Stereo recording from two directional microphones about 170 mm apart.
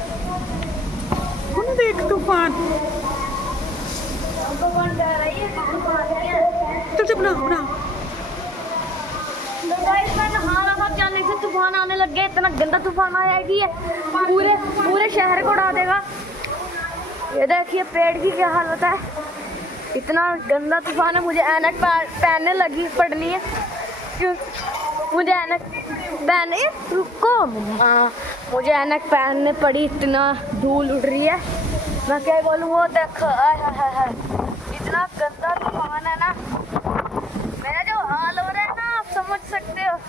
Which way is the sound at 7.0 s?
5° right (ahead or behind).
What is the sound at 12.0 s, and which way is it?
A child's voice, 25° right (ahead or behind).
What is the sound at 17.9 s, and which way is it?
Speech, 15° right (ahead or behind).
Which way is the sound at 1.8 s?
Centre (ahead or behind).